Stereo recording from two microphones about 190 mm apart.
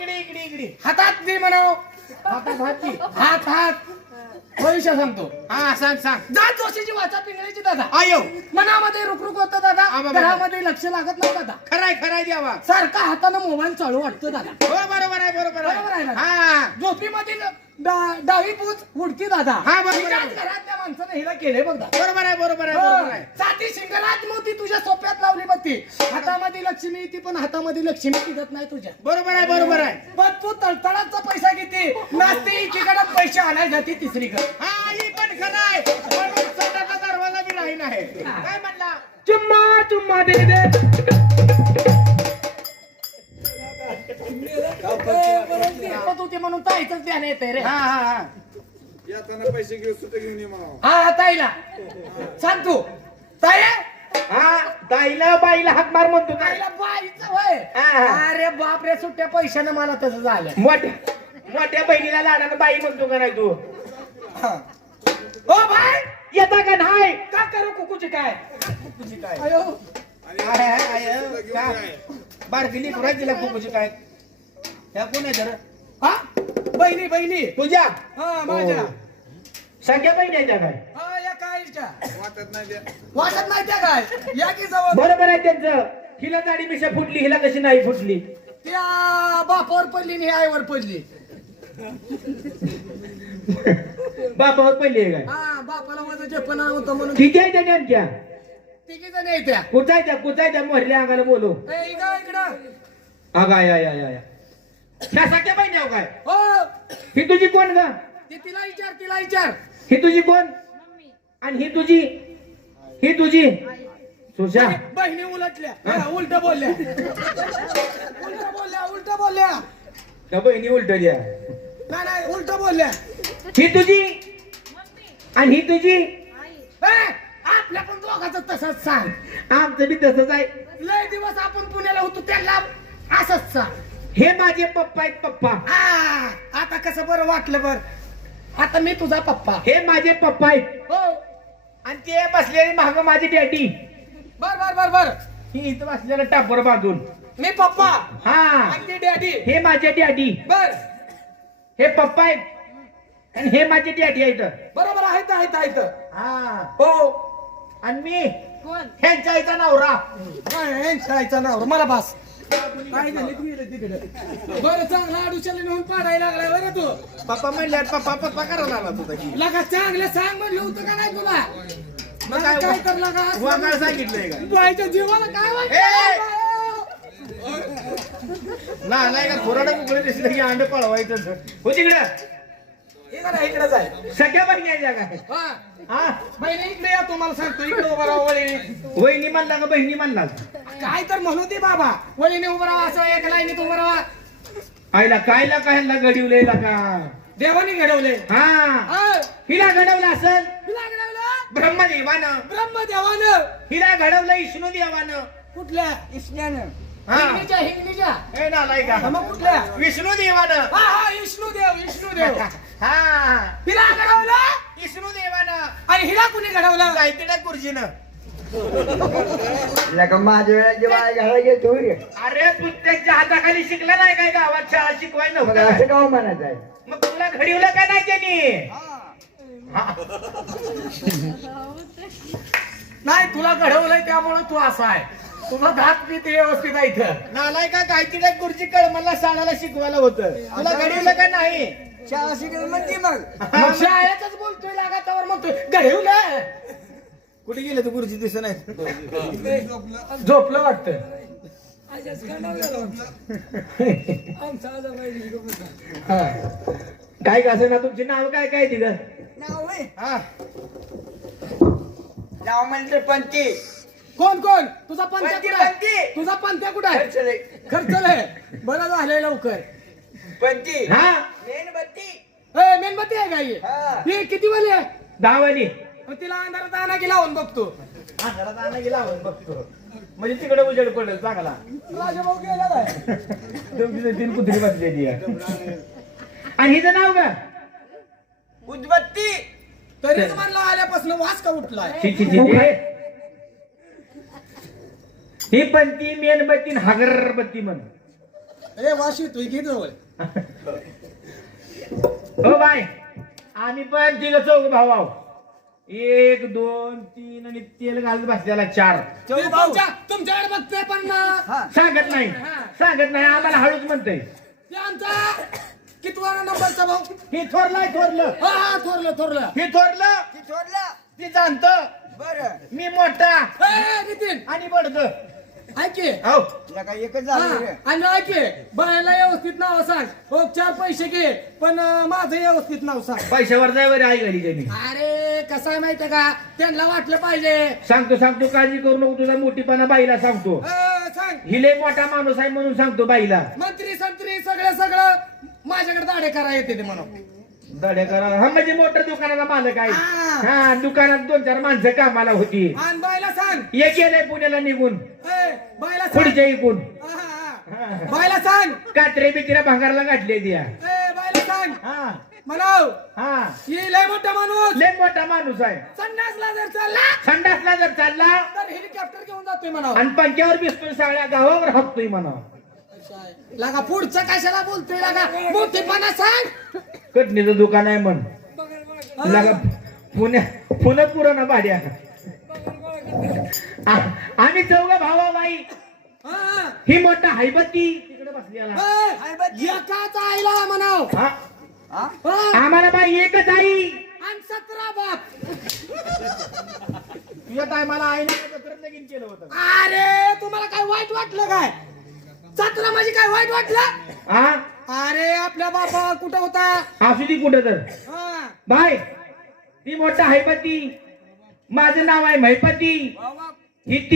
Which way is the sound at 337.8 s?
60° right (ahead or behind).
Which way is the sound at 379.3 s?
65° right (ahead or behind).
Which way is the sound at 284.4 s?
55° right (ahead or behind).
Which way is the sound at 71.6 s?
55° right (ahead or behind).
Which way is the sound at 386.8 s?
60° right (ahead or behind).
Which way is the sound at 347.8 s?
60° right (ahead or behind).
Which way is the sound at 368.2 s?
60° right (ahead or behind).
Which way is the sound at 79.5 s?
55° right (ahead or behind).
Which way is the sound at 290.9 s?
25° left (ahead or behind).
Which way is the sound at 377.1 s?
60° right (ahead or behind).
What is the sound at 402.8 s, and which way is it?
A woman's voice, 15° left (ahead or behind).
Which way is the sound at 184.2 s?
60° right (ahead or behind).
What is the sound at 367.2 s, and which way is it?
Speech, 60° right (ahead or behind).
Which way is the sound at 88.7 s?
20° left (ahead or behind).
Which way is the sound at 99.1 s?
15° left (ahead or behind).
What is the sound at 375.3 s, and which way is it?
Speech, 55° right (ahead or behind).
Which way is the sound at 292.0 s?
60° right (ahead or behind).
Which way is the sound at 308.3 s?
60° right (ahead or behind).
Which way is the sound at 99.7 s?
60° right (ahead or behind).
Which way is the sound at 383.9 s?
60° right (ahead or behind).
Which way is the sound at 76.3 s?
40° right (ahead or behind).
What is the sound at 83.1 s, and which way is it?
Speech, 20° left (ahead or behind).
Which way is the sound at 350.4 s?
60° right (ahead or behind).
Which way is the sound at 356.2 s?
60° right (ahead or behind).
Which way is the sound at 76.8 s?
20° left (ahead or behind).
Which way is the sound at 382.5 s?
55° right (ahead or behind).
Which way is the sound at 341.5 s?
60° right (ahead or behind).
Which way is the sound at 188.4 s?
60° right (ahead or behind).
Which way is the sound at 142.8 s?
60° right (ahead or behind).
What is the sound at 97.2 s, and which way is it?
A man's voice, 60° right (ahead or behind).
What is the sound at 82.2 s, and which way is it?
Speech, 55° right (ahead or behind).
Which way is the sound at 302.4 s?
60° right (ahead or behind).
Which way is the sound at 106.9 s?
60° right (ahead or behind).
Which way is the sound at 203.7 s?
60° right (ahead or behind).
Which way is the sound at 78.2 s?
25° left (ahead or behind).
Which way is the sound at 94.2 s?
60° right (ahead or behind).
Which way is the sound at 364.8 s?
60° right (ahead or behind).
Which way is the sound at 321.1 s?
15° left (ahead or behind).